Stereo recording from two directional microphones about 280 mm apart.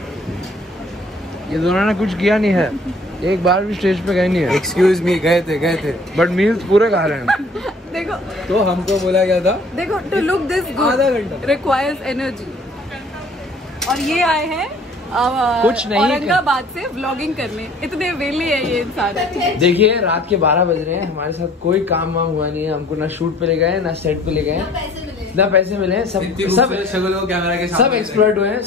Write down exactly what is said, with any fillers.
ये दोनों ने कुछ किया नहीं है, एक बार भी स्टेज पे गए नहीं है। एक्सक्यूज मी, गए थे गए थे बट मील्स पूरे खा रहे हैं। देखो तो हमको बोला गया था, देखो to look this good requires energy. और ये आए हैं कुछ नहीं औरंगाबाद से व्लॉगिंग करने, इतने वेले है ये इंसान। देखिए रात के बारह बज रहे हैं, हमारे साथ कोई काम वाम हुआ नहीं है, हमको ना शूट पे ले गए ना सेट पे ले गए, ना पैसे मिले हैं, सब सब कैमरा के सब एक्सपर्ट हुए हैं।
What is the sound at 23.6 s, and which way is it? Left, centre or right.
A woman's voice, centre.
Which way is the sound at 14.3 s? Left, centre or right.
Centre.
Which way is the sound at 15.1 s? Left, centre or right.
Centre.